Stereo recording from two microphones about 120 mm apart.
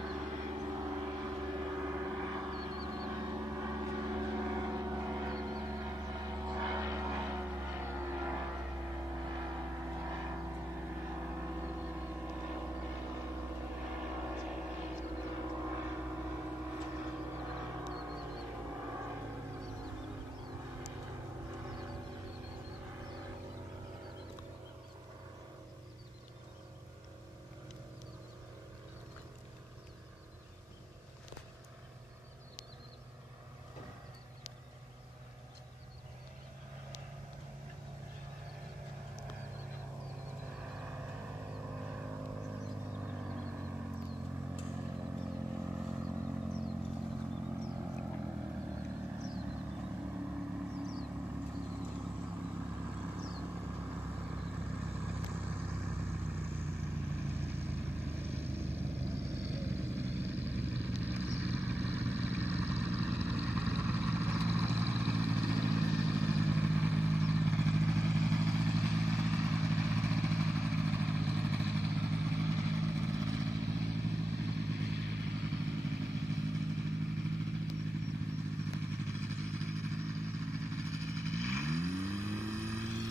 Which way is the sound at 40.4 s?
10° right (ahead or behind).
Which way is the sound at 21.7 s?
35° right (ahead or behind).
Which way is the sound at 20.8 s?
25° right (ahead or behind).